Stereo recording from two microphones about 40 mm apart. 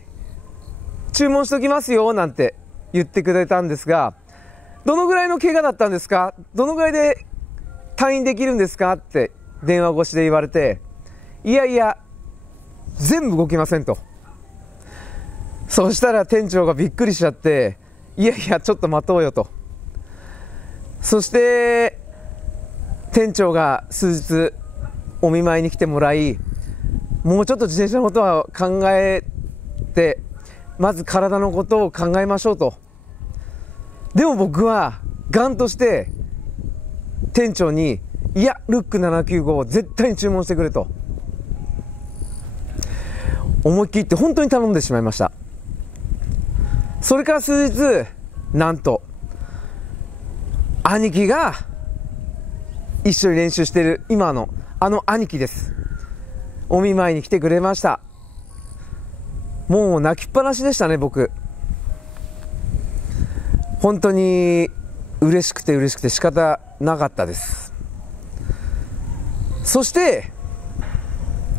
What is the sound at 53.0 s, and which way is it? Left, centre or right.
Speech, left.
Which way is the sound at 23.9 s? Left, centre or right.
Left.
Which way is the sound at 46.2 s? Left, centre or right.
Left.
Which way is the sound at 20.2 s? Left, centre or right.
Left.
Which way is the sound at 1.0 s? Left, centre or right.
Left.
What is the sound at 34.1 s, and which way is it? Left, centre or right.
A man's voice, left.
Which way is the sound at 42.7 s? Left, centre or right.
Left.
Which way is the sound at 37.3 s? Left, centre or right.
Left.